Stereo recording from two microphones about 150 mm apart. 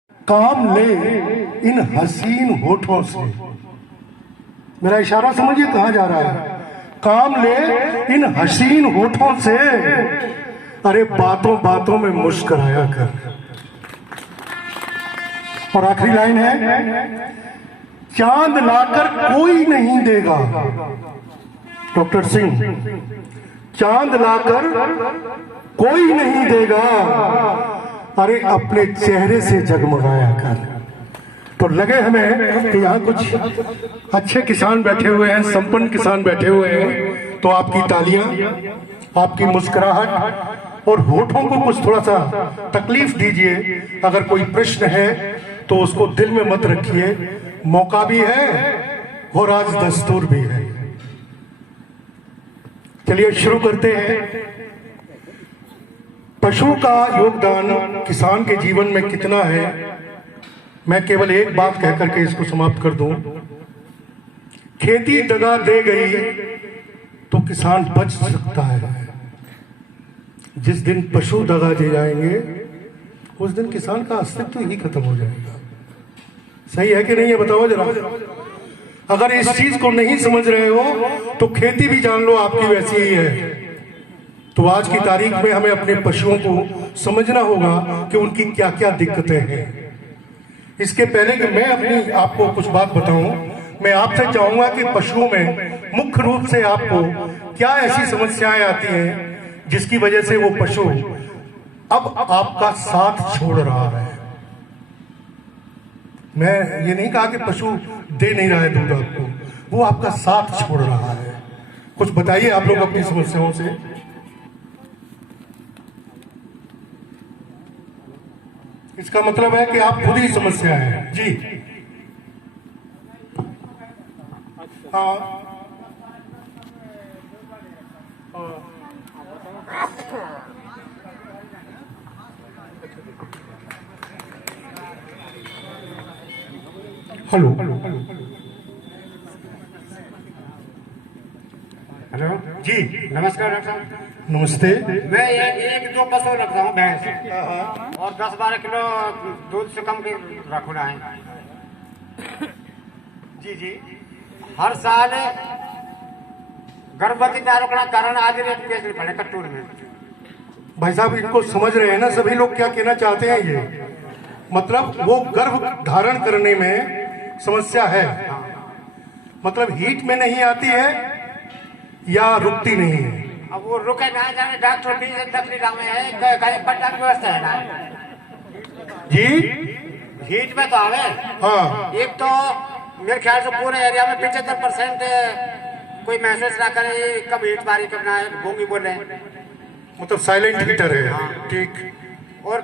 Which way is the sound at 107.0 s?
20° left (ahead or behind).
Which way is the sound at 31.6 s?
10° left (ahead or behind).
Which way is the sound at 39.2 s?
25° left (ahead or behind).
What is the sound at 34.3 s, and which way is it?
A man's voice, 5° left (ahead or behind).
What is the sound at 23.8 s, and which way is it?
A man's voice, 15° left (ahead or behind).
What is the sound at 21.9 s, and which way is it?
A man's voice, 15° left (ahead or behind).